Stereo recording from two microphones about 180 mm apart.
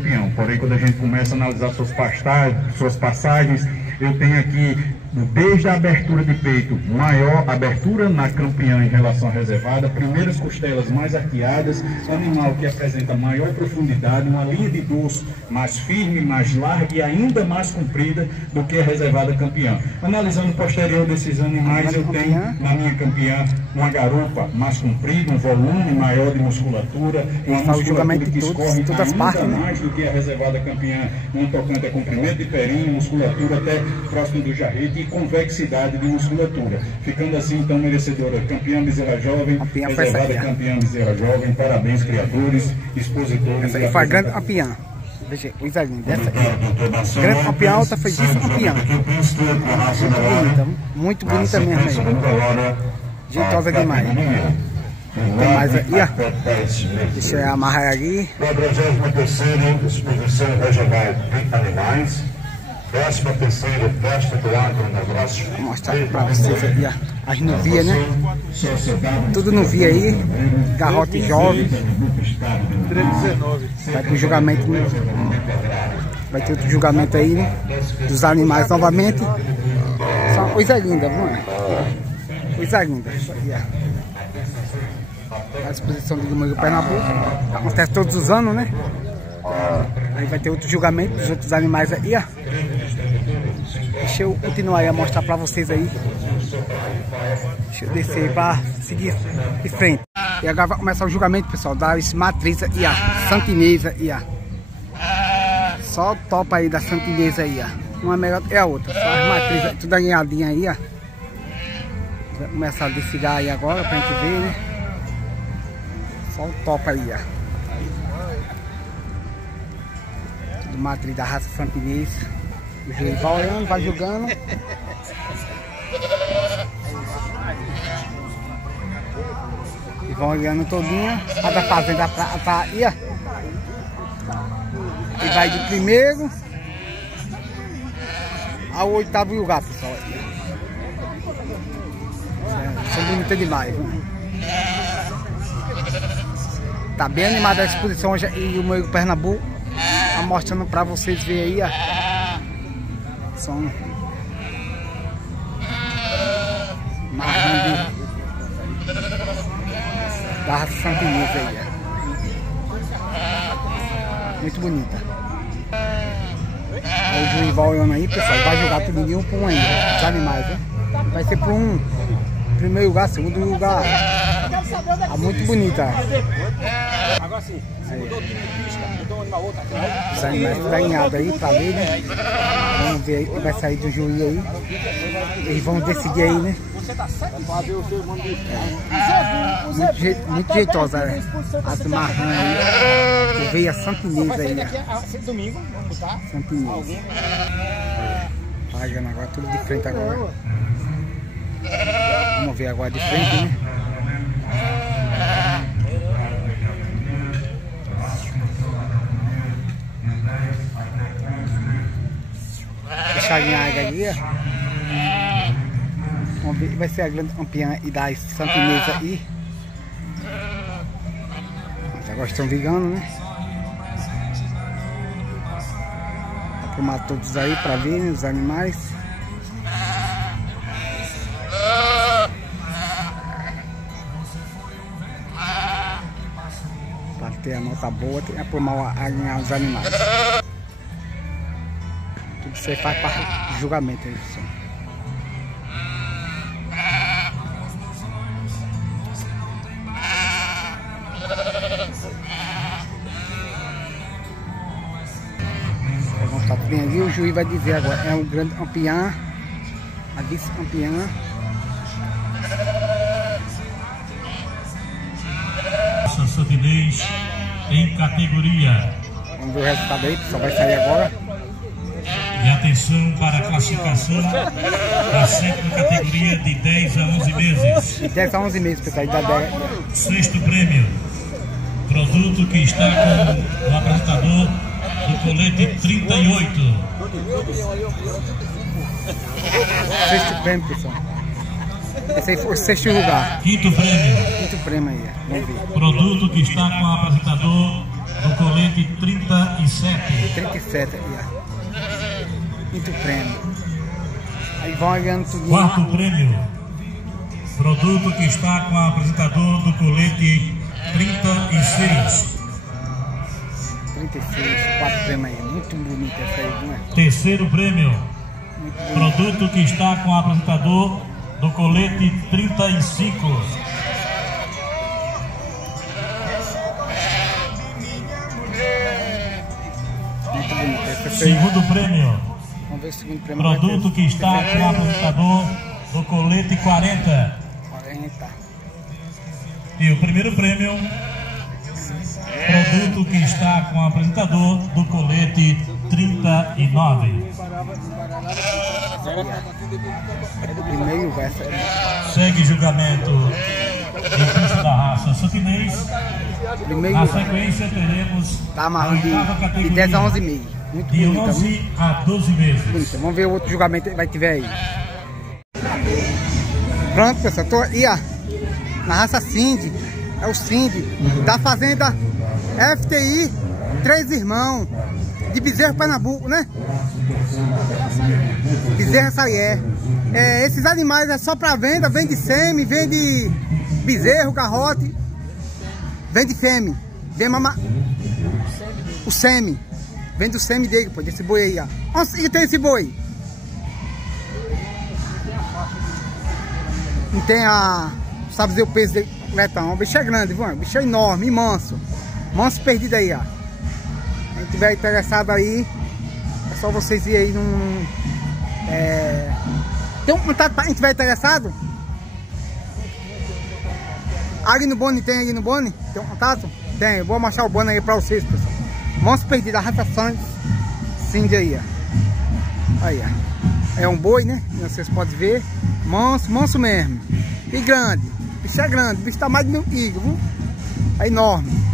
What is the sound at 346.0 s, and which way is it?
Music, 10° left (ahead or behind).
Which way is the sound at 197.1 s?
15° right (ahead or behind).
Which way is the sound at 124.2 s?
35° left (ahead or behind).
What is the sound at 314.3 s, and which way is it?
Speech, 70° left (ahead or behind).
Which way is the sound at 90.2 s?
10° left (ahead or behind).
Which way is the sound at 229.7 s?
15° right (ahead or behind).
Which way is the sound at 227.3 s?
5° right (ahead or behind).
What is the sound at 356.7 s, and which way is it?
Speech, 10° left (ahead or behind).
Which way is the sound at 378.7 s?
15° left (ahead or behind).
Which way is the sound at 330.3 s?
5° left (ahead or behind).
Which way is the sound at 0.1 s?
15° right (ahead or behind).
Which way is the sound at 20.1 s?
30° left (ahead or behind).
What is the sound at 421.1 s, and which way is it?
A man's voice, 10° left (ahead or behind).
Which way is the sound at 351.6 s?
30° left (ahead or behind).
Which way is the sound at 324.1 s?
60° left (ahead or behind).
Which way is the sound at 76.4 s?
15° left (ahead or behind).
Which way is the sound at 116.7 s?
10° left (ahead or behind).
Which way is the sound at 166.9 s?
10° left (ahead or behind).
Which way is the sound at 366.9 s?
20° left (ahead or behind).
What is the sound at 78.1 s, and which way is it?
A man's voice, 15° left (ahead or behind).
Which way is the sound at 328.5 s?
85° left.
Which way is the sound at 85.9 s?
20° left (ahead or behind).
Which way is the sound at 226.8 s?
10° left (ahead or behind).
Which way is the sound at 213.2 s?
10° left (ahead or behind).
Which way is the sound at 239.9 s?
5° left (ahead or behind).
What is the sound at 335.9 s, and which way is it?
Speech, 20° left (ahead or behind).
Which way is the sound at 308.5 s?
50° left (ahead or behind).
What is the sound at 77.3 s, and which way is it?
Speech, 60° left (ahead or behind).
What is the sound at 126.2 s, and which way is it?
Goat, 5° right (ahead or behind).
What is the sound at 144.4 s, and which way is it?
Sheep, 40° right (ahead or behind).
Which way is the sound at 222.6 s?
10° left (ahead or behind).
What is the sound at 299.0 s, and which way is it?
A man's voice, 15° left (ahead or behind).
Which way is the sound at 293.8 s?
70° right (ahead or behind).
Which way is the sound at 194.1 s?
25° right (ahead or behind).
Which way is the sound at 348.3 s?
45° right (ahead or behind).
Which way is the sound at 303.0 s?
75° right (ahead or behind).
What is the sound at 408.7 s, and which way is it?
Music, 15° left (ahead or behind).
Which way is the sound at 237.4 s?
15° left (ahead or behind).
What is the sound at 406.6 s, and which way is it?
Speech, 15° left (ahead or behind).